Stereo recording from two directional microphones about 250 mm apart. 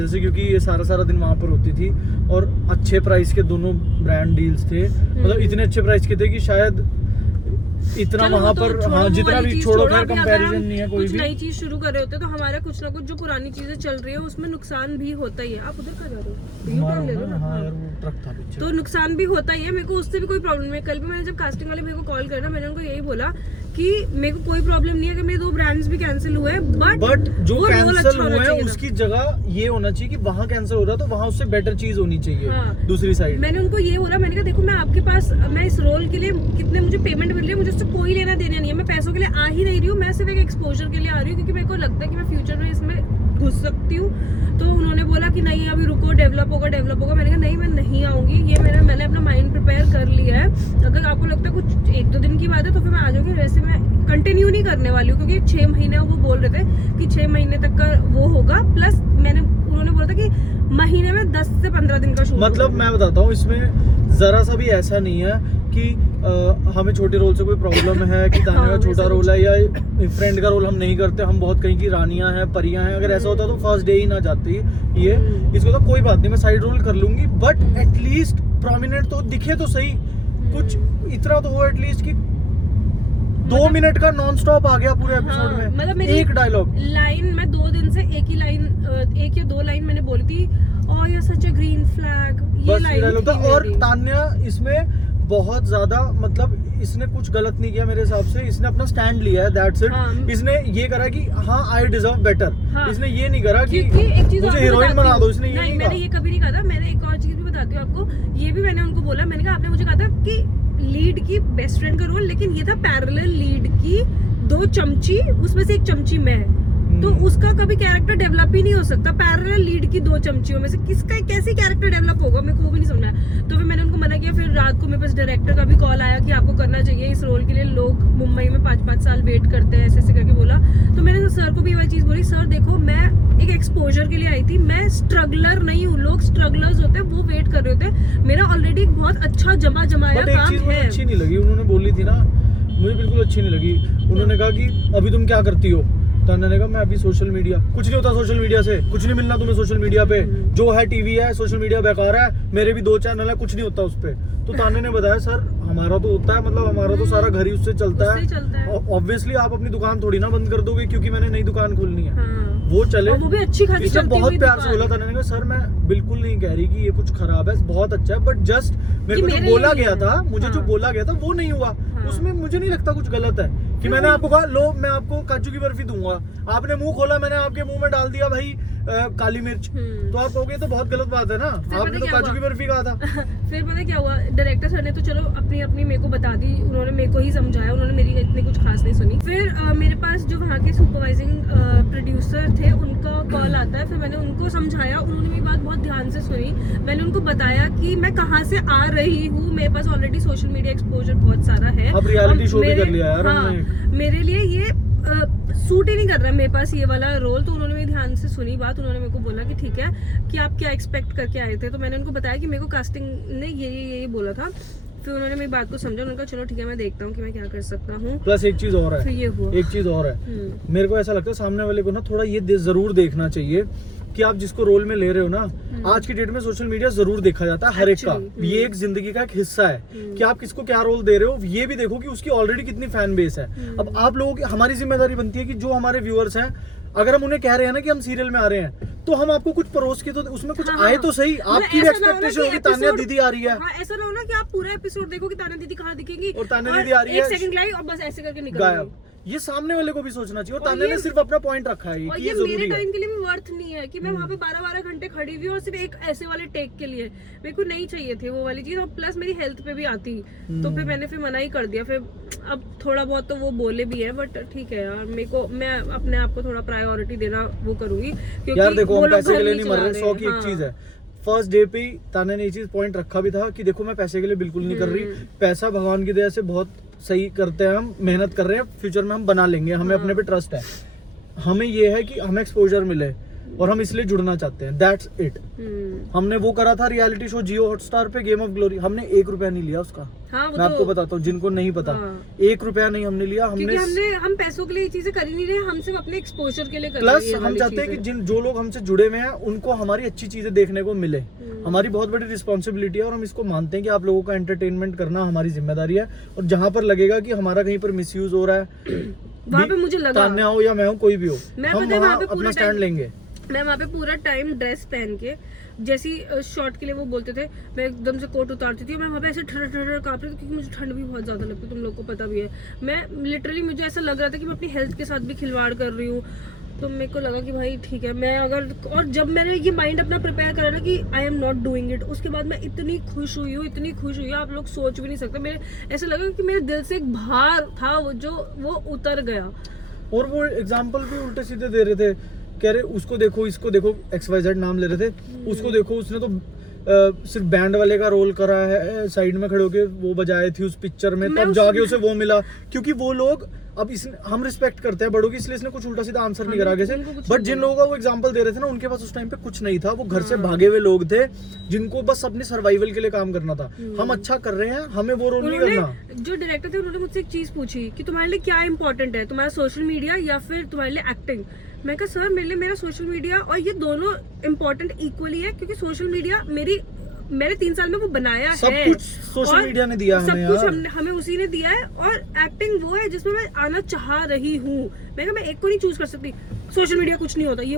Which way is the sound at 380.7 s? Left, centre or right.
Right.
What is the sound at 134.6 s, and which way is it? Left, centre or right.
Speech, right.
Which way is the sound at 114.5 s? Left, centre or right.
Right.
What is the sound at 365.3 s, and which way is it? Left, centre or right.
A woman's voice, right.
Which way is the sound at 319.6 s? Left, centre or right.
Right.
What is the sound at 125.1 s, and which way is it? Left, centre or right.
Speech, right.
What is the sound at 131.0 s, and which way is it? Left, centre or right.
Speech, right.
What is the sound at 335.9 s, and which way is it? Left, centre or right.
Speech, right.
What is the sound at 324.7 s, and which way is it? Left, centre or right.
Speech, right.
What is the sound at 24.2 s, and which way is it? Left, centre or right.
Speech, right.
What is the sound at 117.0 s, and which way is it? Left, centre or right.
Speech, right.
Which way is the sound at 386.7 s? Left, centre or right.
Right.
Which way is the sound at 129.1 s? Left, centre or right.
Right.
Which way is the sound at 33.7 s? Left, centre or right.
Right.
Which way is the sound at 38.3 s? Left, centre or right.
Right.